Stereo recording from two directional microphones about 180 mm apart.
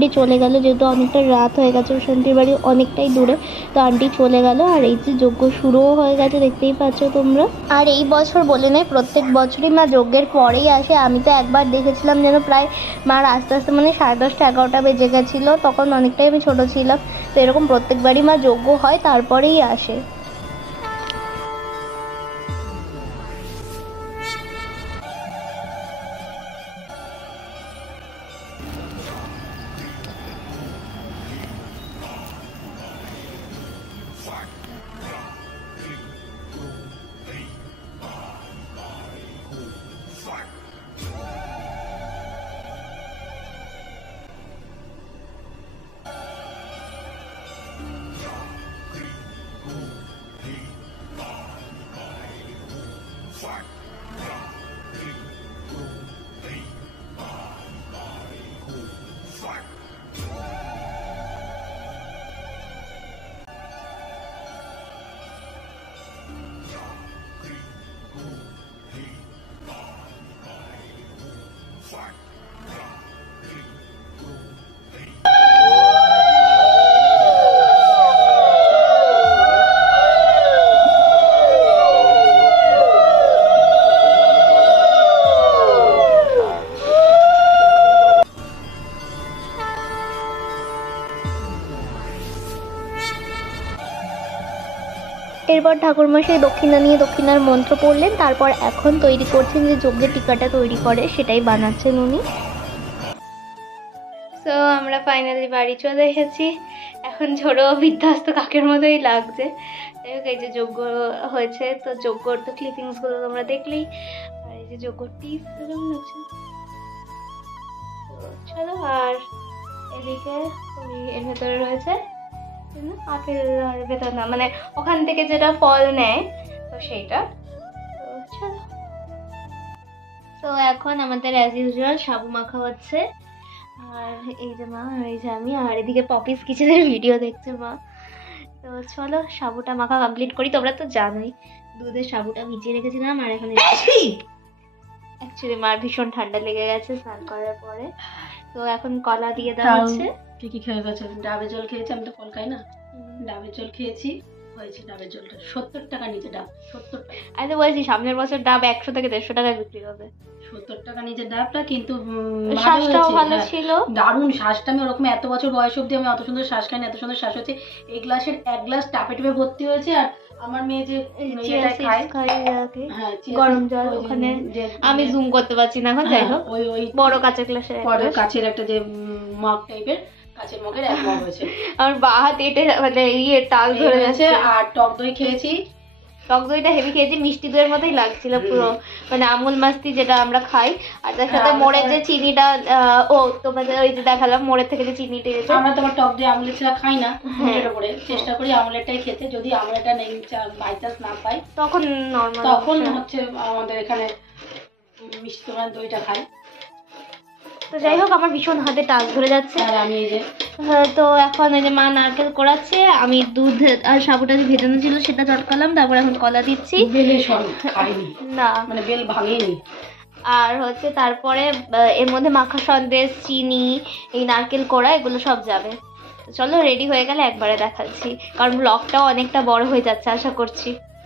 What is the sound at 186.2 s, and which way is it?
A woman's voice, 10° right (ahead or behind).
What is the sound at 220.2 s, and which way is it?
A woman's voice, 5° right (ahead or behind).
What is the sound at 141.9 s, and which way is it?
A woman's voice, 60° right (ahead or behind).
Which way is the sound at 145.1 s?
15° right (ahead or behind).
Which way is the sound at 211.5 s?
40° right (ahead or behind).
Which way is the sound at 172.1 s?
20° right (ahead or behind).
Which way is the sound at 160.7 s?
30° left (ahead or behind).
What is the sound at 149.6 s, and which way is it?
A woman's voice, 5° left (ahead or behind).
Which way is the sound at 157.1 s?
10° right (ahead or behind).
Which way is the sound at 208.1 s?
10° right (ahead or behind).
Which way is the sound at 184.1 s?
30° left (ahead or behind).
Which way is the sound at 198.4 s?
30° left (ahead or behind).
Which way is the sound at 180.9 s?
15° right (ahead or behind).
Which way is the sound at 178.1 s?
30° left (ahead or behind).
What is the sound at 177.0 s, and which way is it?
A woman's voice, 15° right (ahead or behind).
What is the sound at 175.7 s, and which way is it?
A woman's voice, 15° right (ahead or behind).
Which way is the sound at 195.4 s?
30° left (ahead or behind).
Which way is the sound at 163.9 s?
30° left (ahead or behind).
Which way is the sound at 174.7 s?
35° right (ahead or behind).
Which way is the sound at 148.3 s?
15° right (ahead or behind).